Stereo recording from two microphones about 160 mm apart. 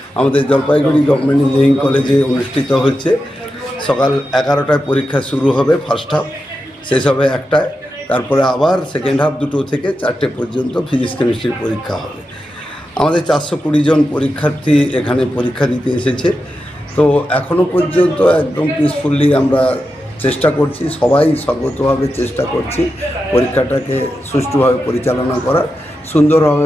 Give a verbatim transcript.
আমাদের Jalpaiguri government engineering কলেজে অনুষ্ঠিত হচ্ছে। সকাল এগারোটায় পরীক্ষা শুরু হবে, ফার্স্ট হাফ শেষ হবে একটায়, তারপরে আবার সেকেন্ড হাফ দুটো থেকে চারটে পর্যন্ত ফিজিক্স কেমিস্ট্রির পরীক্ষা হবে। আমাদের চারশো কুড়ি জন পরীক্ষার্থী এখানে পরীক্ষা দিতে এসেছে। তো এখনও পর্যন্ত একদম পিসফুলি আমরা চেষ্টা করছি, সবাই সর্বতভাবে চেষ্টা করছি পরীক্ষাটাকে সুষ্ঠুভাবে পরিচালনা করার, সুন্দরভাবে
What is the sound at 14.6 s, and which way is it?
A man's voice, 30° left (ahead or behind).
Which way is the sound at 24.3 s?
15° left (ahead or behind).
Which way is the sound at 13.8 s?
10° left (ahead or behind).